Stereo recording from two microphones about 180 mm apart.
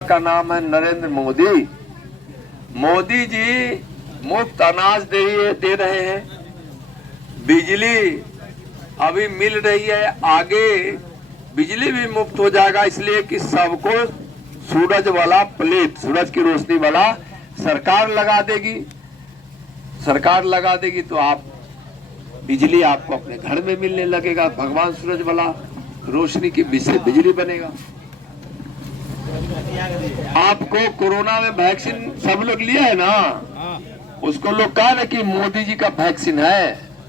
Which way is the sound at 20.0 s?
25° right (ahead or behind).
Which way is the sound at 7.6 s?
15° right (ahead or behind).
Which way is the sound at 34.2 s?
40° right (ahead or behind).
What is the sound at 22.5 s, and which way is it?
A man's voice, 40° right (ahead or behind).